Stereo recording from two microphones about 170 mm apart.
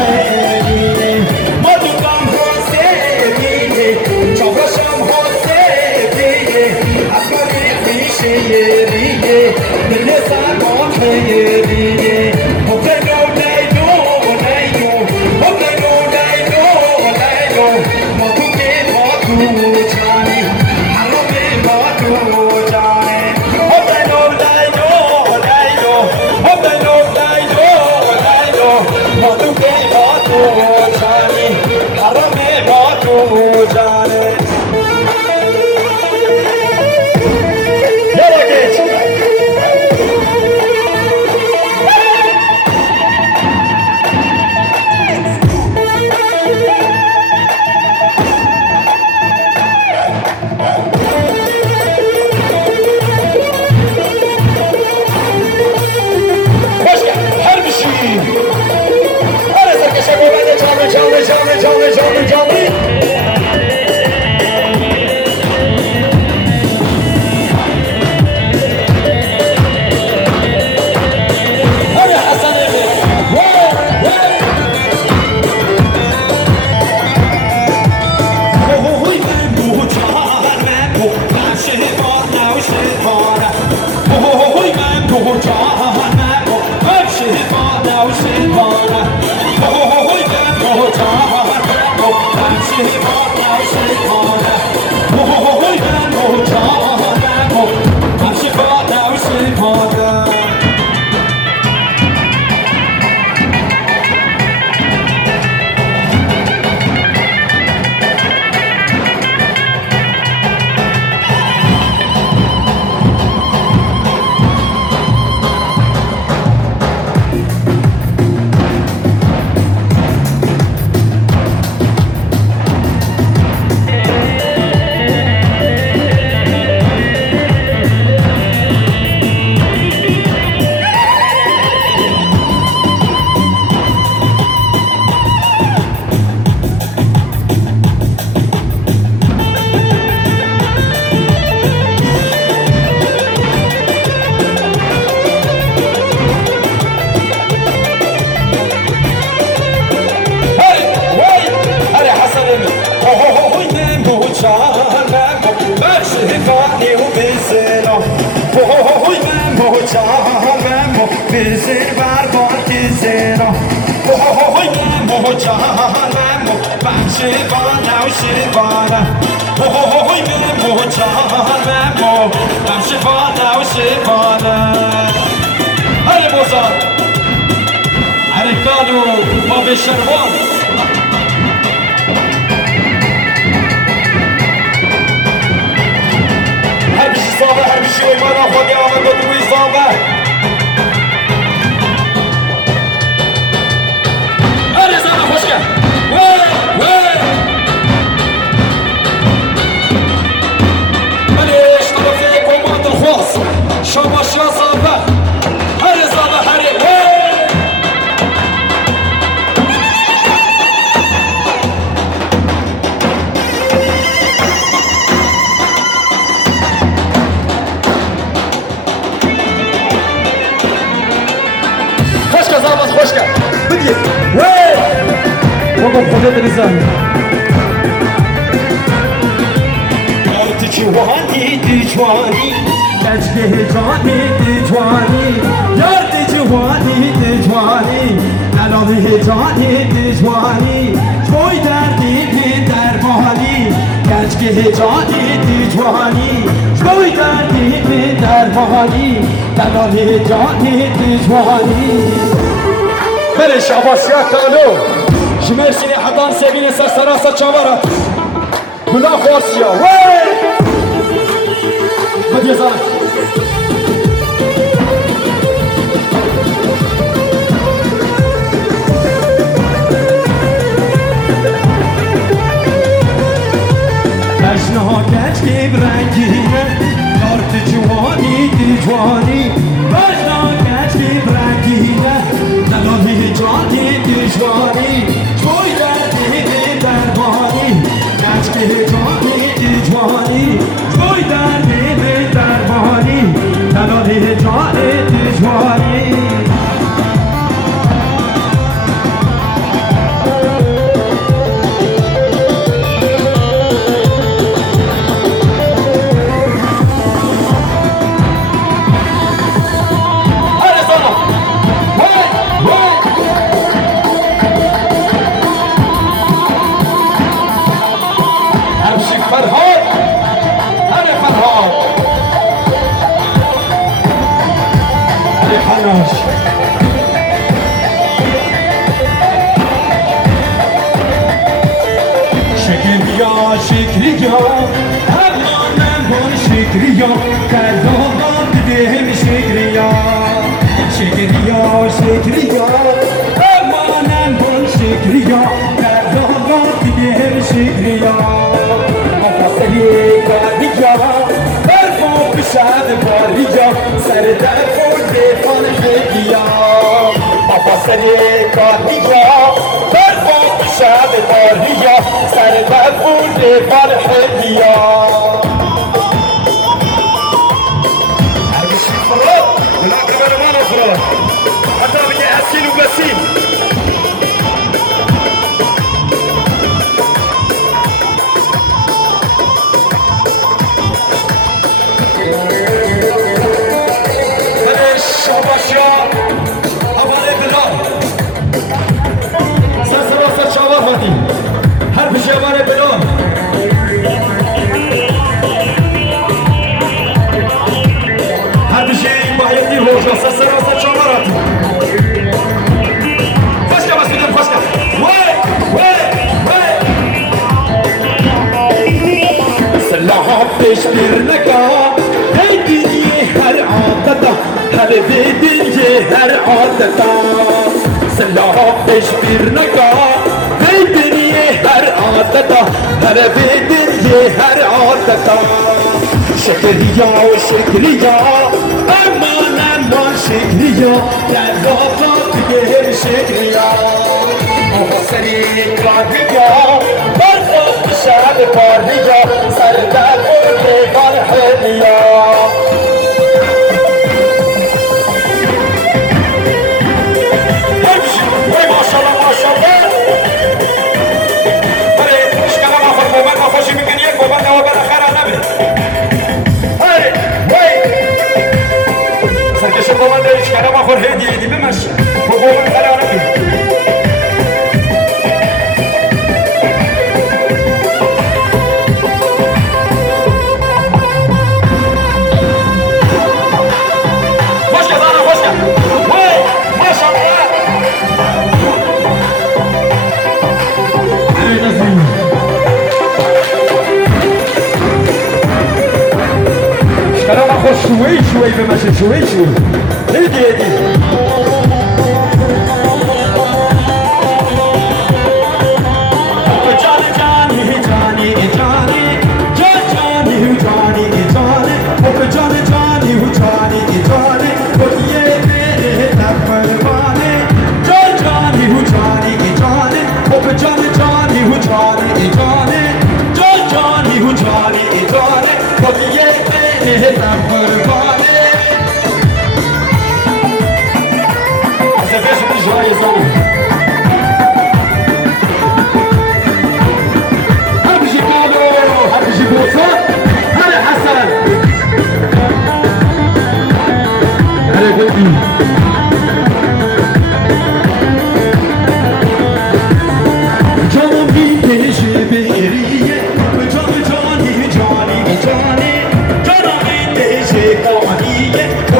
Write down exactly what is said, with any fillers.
मधुकम होसे दिले चौरशम होसे दिले आसमाने दिशे दिले दिले सागोन है दिले होके no die no die no होके no die no die no मधु के मधु जाने हारो में मधु जाने होके no die no die no होके no die no die no मधु के मधु जाने हारो में मधु जाने Sherwan her bir şey sağda her bir şey olmadan hadi anında bu sağda hadi sana hoş gel hey hey hadi اشترفي قوات الخاص شباب صعبه hadi sağda hadi Hoş geldin. Hadi. Hey! Baba koca Rizan. Artı civani civani. Lechke civani civani. Artı civani civani. Elavi civani civani. Koy derdi dermani. Lechke civani civani. Koy derdi dermani. Elavi civani civani. Bere şabasya kalo Jmersini hadan sevini sasarasa çavara Bula khosya Wey Hadi yazar Eşna genç gibi rengine Yartı civani civani Eşna genç gibi rengine Nalani cani civani Koy derdi شکریا هرانم بان شکریا کردان دیدم شکریا شکریا شکریا هرانم بان شکریا کردان دیدم شکریا مفصلی کاریا برفو بشد باریا سر در خود بفان خیلیا مفصلی کاریا برفو بشد باریا سر در خود بفان خیلیا هرشی فراد ولا كمان فراد حتى بني أسين وبسيم Peştir neka, hey dünya her adeta, her bedince her adeta. Selah peştir neka, hey dünya her adeta, her bedince her adeta. Şekriya o şekriya, aman aman şekriya, gel rahat gel şekriya. Ama seni kadiya, barfak dışarı pardiya, serdar فرحانيا امشي وي ما شاء الله ما شاء الله هاي مش كلام اخر بابا ما فاش يمكن يكون بابا وبلا خير على نبي هاي وي سركش بابا ده ايش كلام اخر هدي هدي بمشي بابا خير على نبي شوي شوي بمشي شوي شوي هدي هدي جاني جاني جاني جاني جاني جاني جاني او جاني جاني جاني جاني او ये तेरे दर परवाने जानी जानी जाने ओ जानी जानी जानी जाने जानी जानी जाने ओ ये तेरे दर परवाने Você fez um joias aí Habji Kado Habji Musa Hadi Hassan Hadi Gudi Canım bir şeberiye Canı cani cani cani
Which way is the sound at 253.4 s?
Centre (ahead or behind).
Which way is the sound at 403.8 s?
40° right (ahead or behind).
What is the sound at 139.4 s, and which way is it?
Music, 45° right (ahead or behind).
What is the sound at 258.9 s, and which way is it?
Speech, 30° left (ahead or behind).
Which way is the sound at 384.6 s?
65° right (ahead or behind).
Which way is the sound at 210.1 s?
35° left (ahead or behind).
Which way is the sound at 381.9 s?
60° right (ahead or behind).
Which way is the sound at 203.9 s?
35° left (ahead or behind).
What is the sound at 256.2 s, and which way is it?
Speech, 35° left (ahead or behind).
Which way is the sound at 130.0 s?
40° right (ahead or behind).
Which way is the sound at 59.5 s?
55° right (ahead or behind).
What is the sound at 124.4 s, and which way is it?
Music, 10° left (ahead or behind).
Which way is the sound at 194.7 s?
30° left (ahead or behind).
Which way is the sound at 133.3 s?
40° right (ahead or behind).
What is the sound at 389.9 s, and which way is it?
Music, 45° right (ahead or behind).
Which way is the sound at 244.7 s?
20° right (ahead or behind).